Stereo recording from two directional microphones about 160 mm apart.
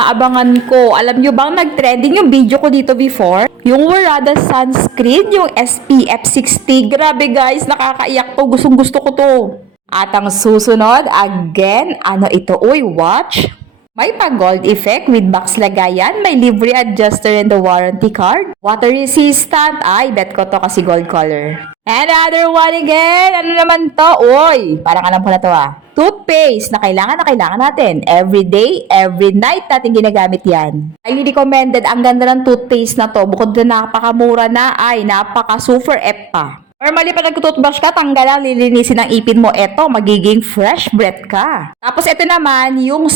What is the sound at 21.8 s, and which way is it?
A woman's voice, 40° right (ahead or behind).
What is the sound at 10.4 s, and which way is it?
A woman's voice, 25° right (ahead or behind).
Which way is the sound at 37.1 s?
20° right (ahead or behind).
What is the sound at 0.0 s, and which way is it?
A woman's voice, 30° right (ahead or behind).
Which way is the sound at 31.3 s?
30° right (ahead or behind).